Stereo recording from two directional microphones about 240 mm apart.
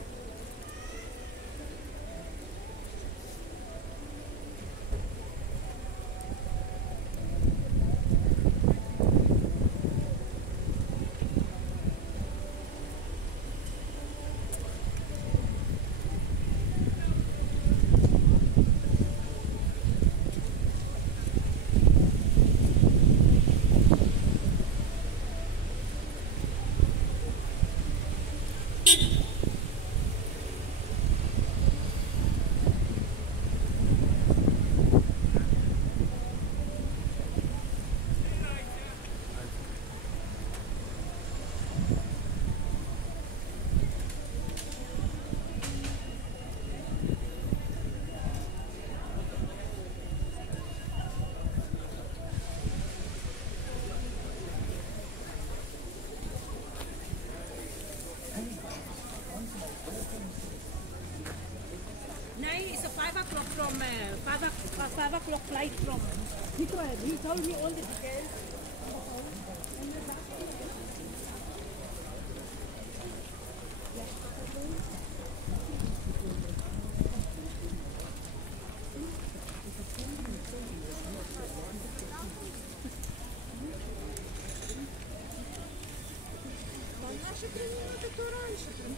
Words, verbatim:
From uh, five, o'clock, five o'clock flight from Heathrow. He told me all the details. Наша тренировка то раньше.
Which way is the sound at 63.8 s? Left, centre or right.
Right.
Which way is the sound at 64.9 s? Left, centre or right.
Right.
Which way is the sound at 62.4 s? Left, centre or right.
Right.